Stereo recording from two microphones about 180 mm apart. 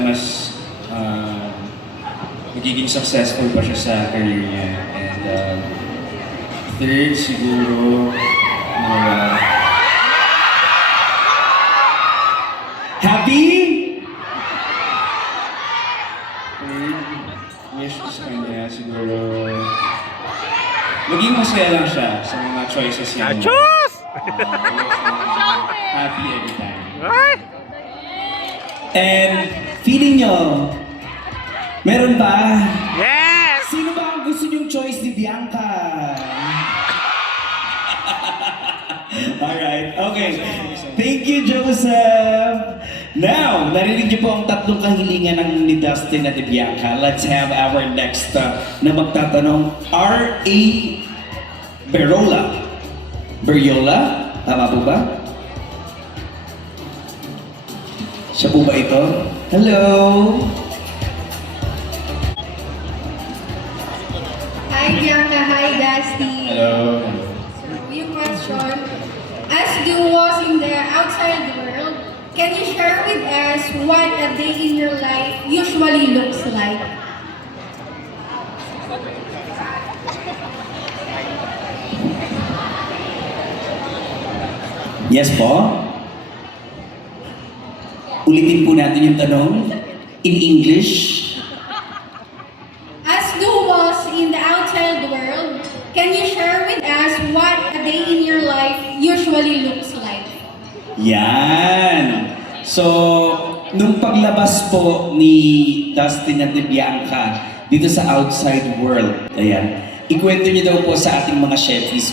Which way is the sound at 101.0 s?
90° right.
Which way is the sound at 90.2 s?
90° right.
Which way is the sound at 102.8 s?
75° right (ahead or behind).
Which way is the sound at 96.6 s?
90° right.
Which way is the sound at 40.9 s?
80° right.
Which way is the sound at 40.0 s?
80° right.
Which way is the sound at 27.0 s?
10° left (ahead or behind).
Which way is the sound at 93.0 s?
90° right.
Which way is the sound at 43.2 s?
90° right.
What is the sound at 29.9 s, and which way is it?
Speech, 85° right.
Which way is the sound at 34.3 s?
80° right.